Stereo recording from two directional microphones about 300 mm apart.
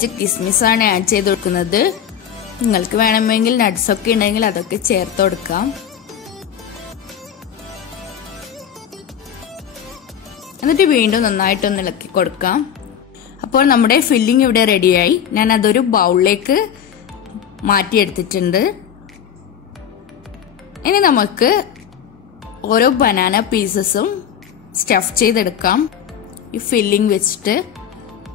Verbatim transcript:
കിസ്മിസാണ് add ചെയ്ത് കൊടുക്കുന്നത്. നിങ്ങൾക്ക് വേണമെങ്കിൽ നട്ട്സ് ഒക്കെ ഉണ്ടെങ്കിൽ അതൊക്കെ ചേർത്ത് കൊടുക്കാം. എന്നിട്ട് വീണ്ടും നന്നായിട്ടൊന്ന് ഇളക്കി കൊടുക്കാം. അപ്പോൾ നമ്മുടെ ഫില്ലിംഗ് ഇവിടെ റെഡിയായി. ഞാൻ അതൊരു ബൗളിലേക്ക് മാറ്റിയെടുത്തിട്ടുണ്ട്. ഇനി നമുക്ക് ഓരോ ബനാന പീസസും സ്റ്റഫ് ചെയ്തെടുക്കാം ഈ ഫില്ലിംഗ് വെച്ചിട്ട്.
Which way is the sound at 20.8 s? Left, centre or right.
Left.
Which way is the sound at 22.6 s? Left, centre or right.
Left.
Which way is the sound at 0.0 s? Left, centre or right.
Left.